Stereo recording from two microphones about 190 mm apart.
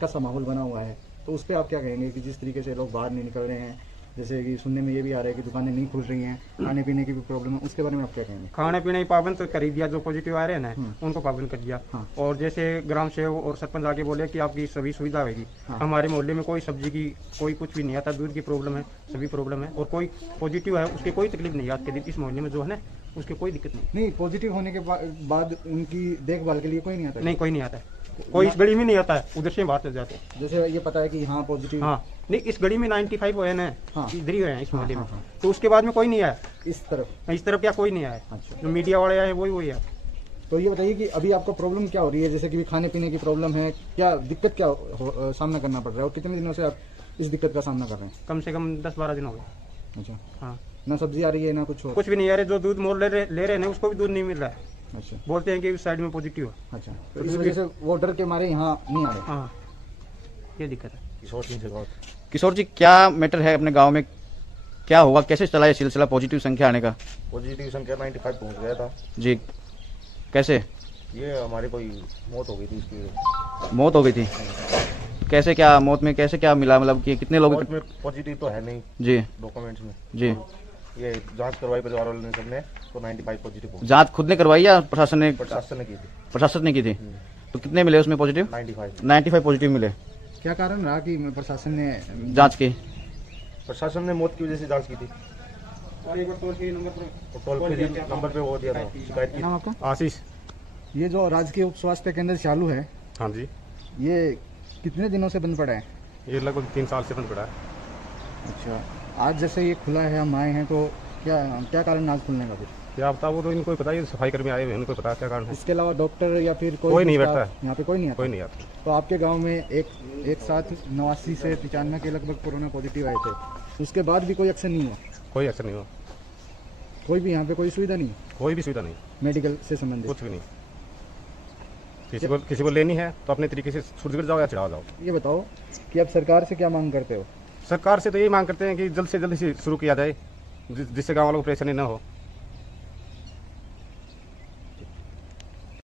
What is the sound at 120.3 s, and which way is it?
Speech, 55° right (ahead or behind).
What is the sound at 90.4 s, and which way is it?
Speech, 55° right (ahead or behind).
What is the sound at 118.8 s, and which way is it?
Speech, 40° right (ahead or behind).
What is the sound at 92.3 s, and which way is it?
A man's voice, 5° right (ahead or behind).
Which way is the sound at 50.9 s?
35° right (ahead or behind).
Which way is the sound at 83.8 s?
5° right (ahead or behind).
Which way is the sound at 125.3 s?
5° right (ahead or behind).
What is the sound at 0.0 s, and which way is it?
A man's voice, 35° right (ahead or behind).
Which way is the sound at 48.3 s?
Centre (ahead or behind).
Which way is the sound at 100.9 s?
50° right (ahead or behind).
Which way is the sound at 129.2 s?
45° right (ahead or behind).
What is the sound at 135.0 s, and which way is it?
Speech, 45° right (ahead or behind).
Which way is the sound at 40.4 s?
35° right (ahead or behind).